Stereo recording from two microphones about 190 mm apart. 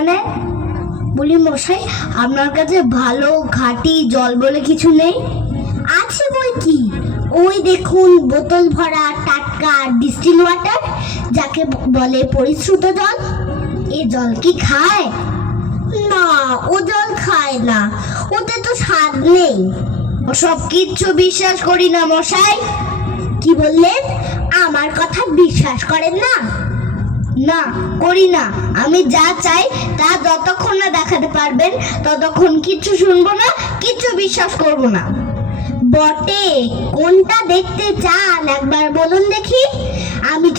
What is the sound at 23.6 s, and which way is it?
A woman's voice, 45° left (ahead or behind).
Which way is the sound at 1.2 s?
45° left (ahead or behind).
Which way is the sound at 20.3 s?
45° left (ahead or behind).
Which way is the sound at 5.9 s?
45° left (ahead or behind).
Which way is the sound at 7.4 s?
45° left (ahead or behind).